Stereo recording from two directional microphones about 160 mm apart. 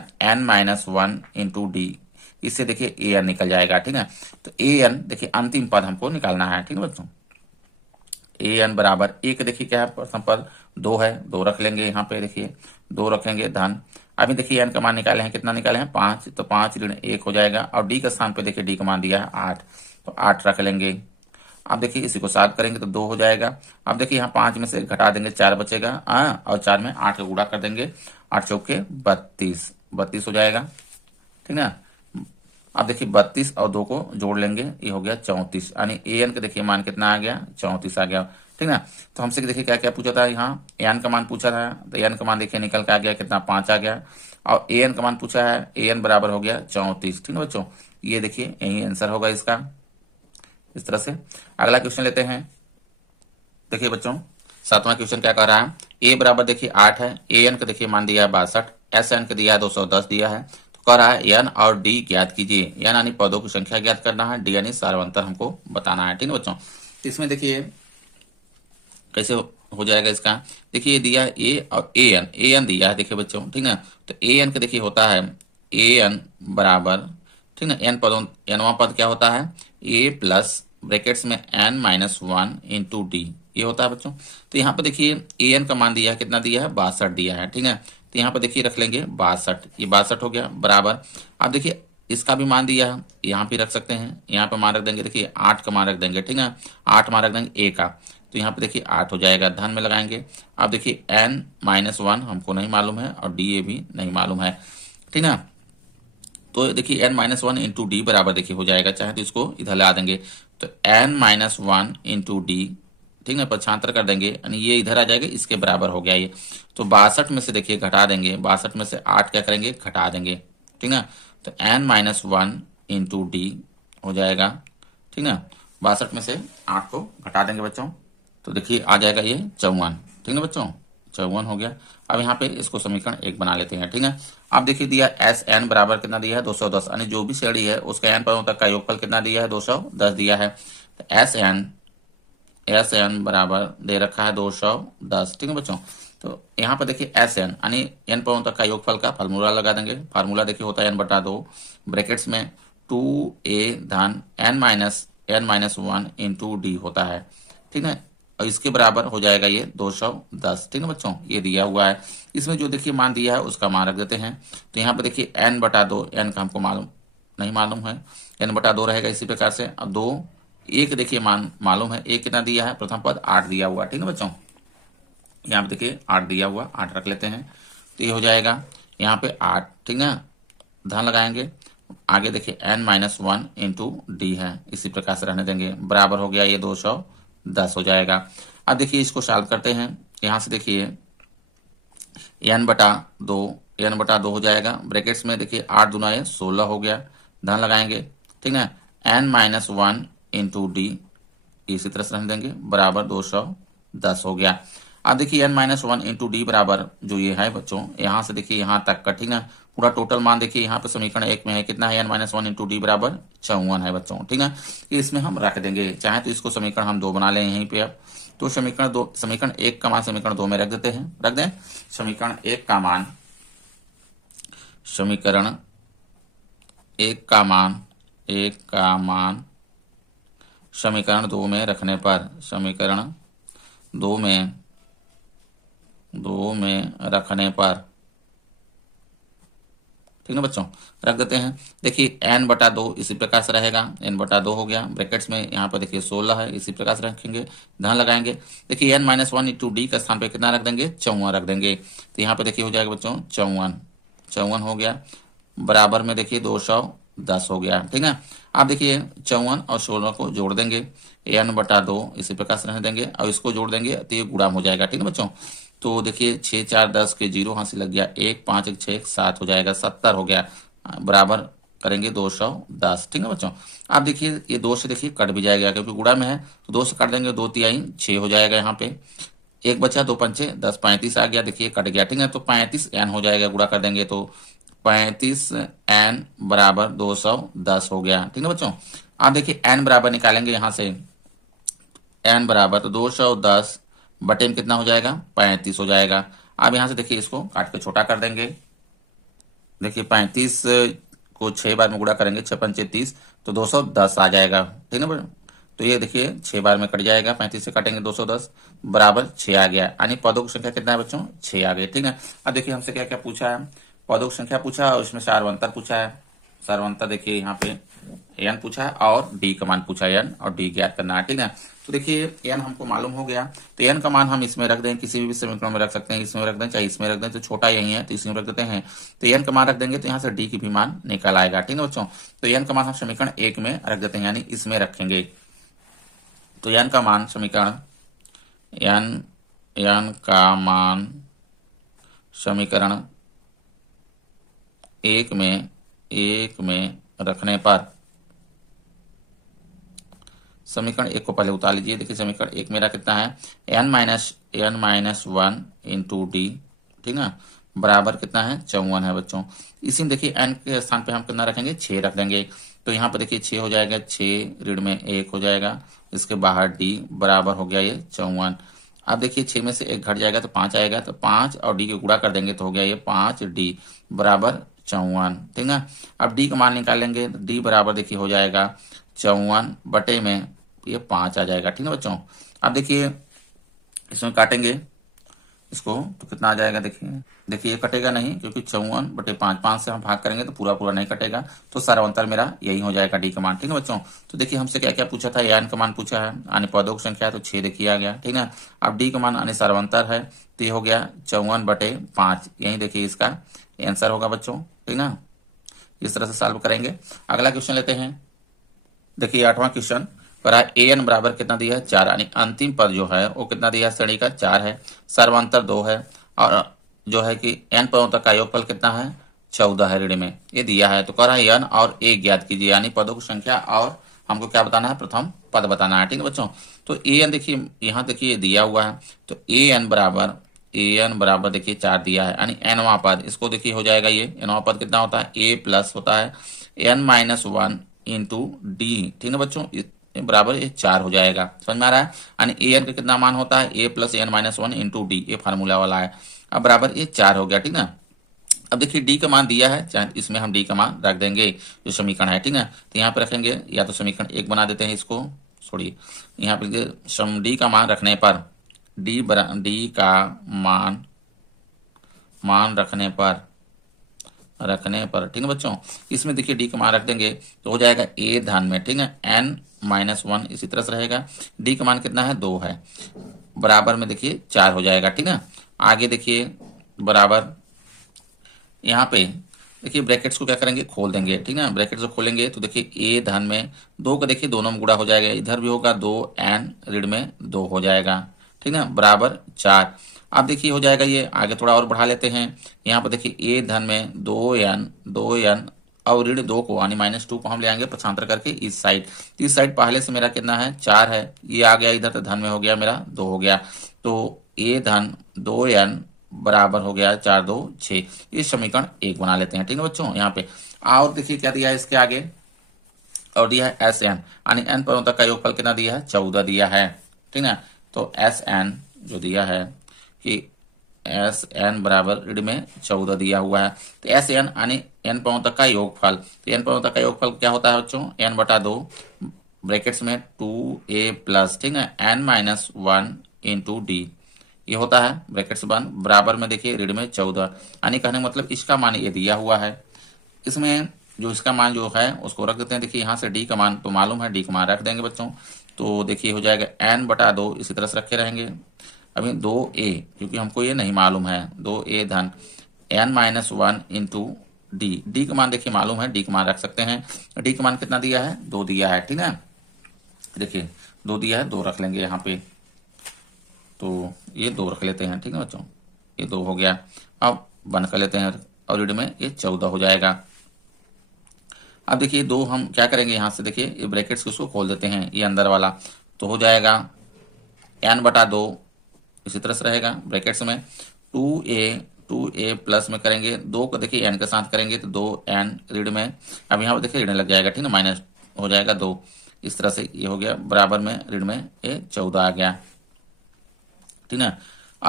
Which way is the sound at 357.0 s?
25° right (ahead or behind).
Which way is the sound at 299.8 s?
20° right (ahead or behind).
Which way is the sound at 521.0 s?
30° right (ahead or behind).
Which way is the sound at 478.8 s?
25° right (ahead or behind).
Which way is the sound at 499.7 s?
25° right (ahead or behind).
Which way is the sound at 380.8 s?
25° right (ahead or behind).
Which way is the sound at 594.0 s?
25° right (ahead or behind).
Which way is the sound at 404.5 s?
20° right (ahead or behind).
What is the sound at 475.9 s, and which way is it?
Speech, 30° right (ahead or behind).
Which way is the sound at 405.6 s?
20° right (ahead or behind).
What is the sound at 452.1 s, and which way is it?
Speech, 30° right (ahead or behind).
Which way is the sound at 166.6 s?
25° right (ahead or behind).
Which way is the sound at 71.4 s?
30° right (ahead or behind).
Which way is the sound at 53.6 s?
15° right (ahead or behind).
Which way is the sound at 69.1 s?
35° right (ahead or behind).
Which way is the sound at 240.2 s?
30° right (ahead or behind).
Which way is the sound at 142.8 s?
30° right (ahead or behind).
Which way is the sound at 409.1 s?
20° right (ahead or behind).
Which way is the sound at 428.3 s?
30° right (ahead or behind).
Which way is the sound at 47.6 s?
15° right (ahead or behind).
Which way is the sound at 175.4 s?
20° right (ahead or behind).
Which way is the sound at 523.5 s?
30° right (ahead or behind).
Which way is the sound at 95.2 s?
30° right (ahead or behind).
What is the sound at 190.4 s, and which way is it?
A man's voice, 25° right (ahead or behind).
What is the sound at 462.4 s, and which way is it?
Speech, 30° right (ahead or behind).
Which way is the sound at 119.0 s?
30° right (ahead or behind).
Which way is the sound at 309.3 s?
20° right (ahead or behind).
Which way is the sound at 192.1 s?
25° right (ahead or behind).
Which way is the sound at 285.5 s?
30° right (ahead or behind).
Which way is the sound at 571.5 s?
25° right (ahead or behind).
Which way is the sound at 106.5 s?
35° right (ahead or behind).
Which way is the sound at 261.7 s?
30° right (ahead or behind).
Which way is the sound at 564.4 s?
25° right (ahead or behind).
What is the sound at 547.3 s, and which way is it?
Speech, 30° right (ahead or behind).